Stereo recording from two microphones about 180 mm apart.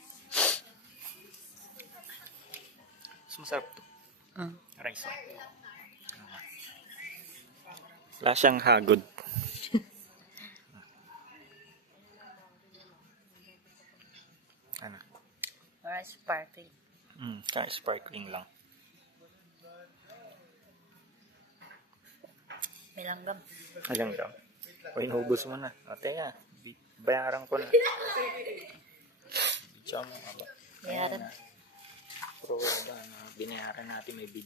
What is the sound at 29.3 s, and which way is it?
Sneeze, 75° right (ahead or behind).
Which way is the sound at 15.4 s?
15° right (ahead or behind).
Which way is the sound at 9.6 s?
30° left (ahead or behind).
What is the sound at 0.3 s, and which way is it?
Sneeze, 5° left (ahead or behind).